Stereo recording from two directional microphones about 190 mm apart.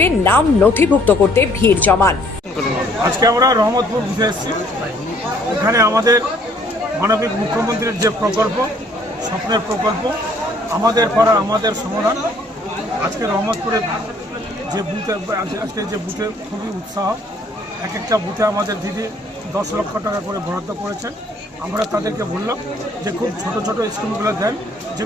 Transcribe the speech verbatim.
নাম নথিভুক্ত করতে ভিড় জমান। আজকে আমরা রহমতপুর বুথে এসেছি। এখানে আমাদের মানবিক মুখ্যমন্ত্রীর যে প্রকল্প, স্বপ্নের প্রকল্প আমাদের পাড়া আমাদের সমাধান, আজকে রহমতপুরে যে বুথে আজকে যে বুথে খুবই উৎসাহ। এক একটা বুথে আমাদের দিদি দশ লক্ষ টাকা করে বরাদ্দ করেছেন। আমরা তাদেরকে বললাম যে খুব ছোট ছোট স্কিমগুলো দেন, যে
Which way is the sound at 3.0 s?
20° right (ahead or behind).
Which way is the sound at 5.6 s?
15° right (ahead or behind).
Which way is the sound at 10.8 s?
20° right (ahead or behind).